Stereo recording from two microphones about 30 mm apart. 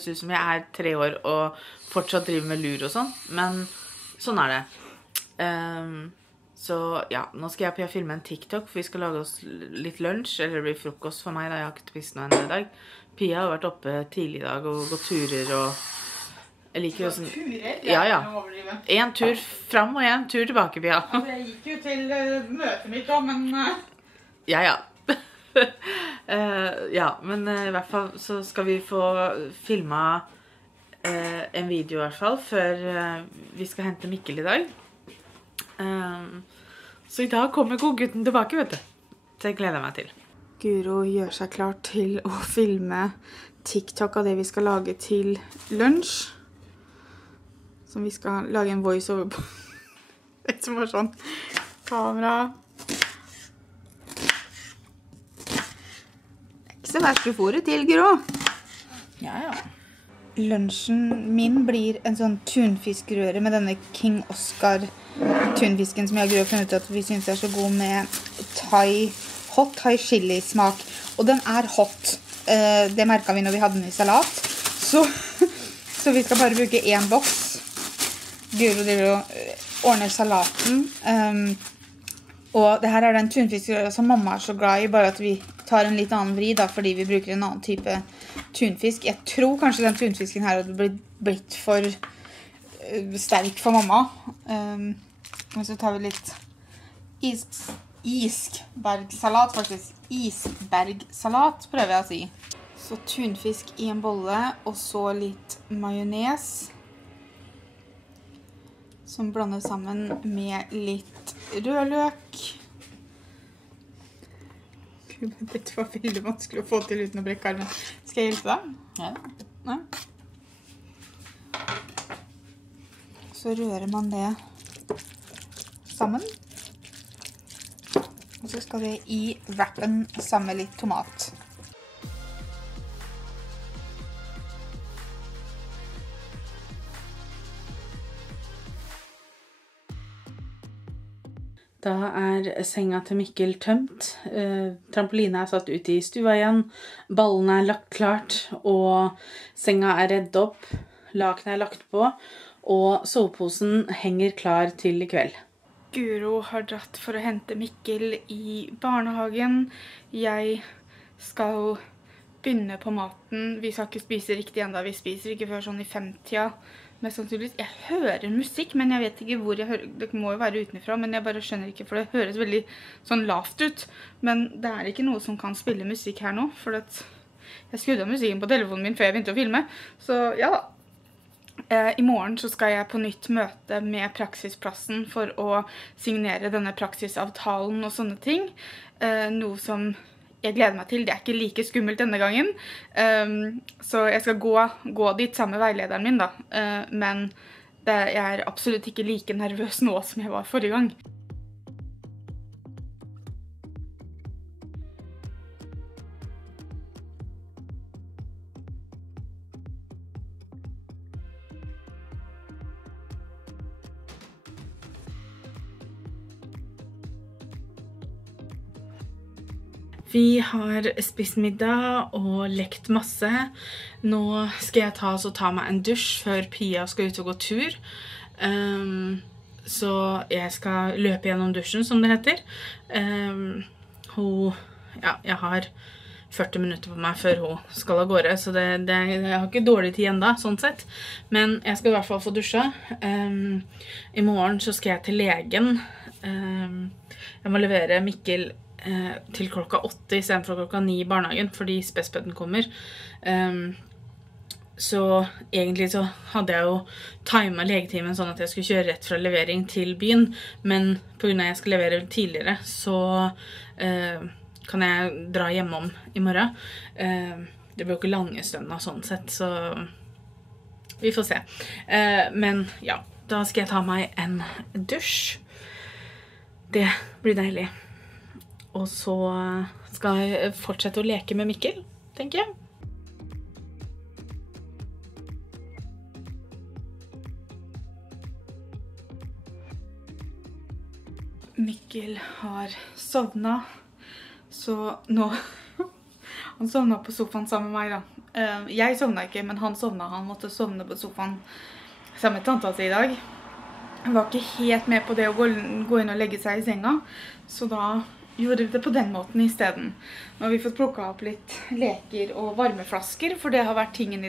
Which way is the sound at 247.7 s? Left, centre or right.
Centre.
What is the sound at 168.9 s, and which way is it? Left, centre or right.
Speech, left.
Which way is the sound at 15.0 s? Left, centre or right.
Centre.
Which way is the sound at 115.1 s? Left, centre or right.
Centre.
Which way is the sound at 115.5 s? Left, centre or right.
Centre.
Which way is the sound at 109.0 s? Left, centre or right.
Centre.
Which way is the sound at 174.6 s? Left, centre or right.
Left.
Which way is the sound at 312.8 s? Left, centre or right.
Centre.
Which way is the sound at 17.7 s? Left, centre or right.
Centre.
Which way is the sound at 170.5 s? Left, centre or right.
Centre.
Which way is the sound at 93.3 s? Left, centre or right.
Centre.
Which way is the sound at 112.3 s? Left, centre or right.
Centre.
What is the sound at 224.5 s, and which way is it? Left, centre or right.
Speech, centre.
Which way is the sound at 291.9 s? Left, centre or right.
Centre.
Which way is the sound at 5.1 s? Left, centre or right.
Centre.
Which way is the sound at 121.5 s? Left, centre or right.
Right.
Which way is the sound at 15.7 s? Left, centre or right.
Right.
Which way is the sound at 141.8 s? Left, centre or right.
Left.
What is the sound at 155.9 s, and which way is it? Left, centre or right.
Speech, centre.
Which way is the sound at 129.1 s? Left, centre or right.
Centre.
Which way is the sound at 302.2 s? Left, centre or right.
Centre.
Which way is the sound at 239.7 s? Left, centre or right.
Centre.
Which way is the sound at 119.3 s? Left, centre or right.
Centre.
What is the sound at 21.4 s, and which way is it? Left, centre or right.
Speech, right.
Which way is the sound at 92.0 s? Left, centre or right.
Centre.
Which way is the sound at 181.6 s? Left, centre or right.
Centre.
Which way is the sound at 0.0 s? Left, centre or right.
Centre.